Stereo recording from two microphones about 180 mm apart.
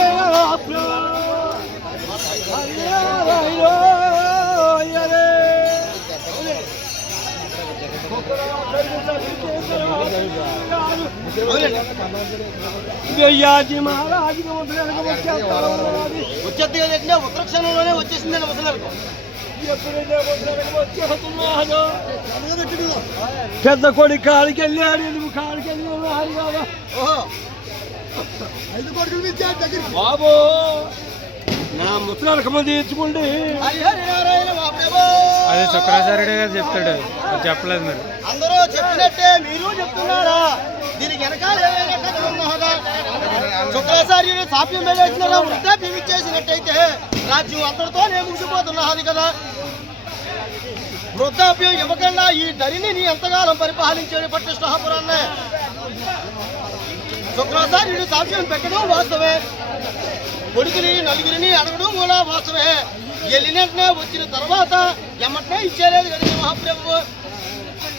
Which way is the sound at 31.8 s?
30° right (ahead or behind).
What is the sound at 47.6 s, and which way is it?
Speech, centre (ahead or behind).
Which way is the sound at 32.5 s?
5° right (ahead or behind).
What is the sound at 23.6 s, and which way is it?
Speech, 15° left (ahead or behind).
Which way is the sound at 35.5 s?
25° right (ahead or behind).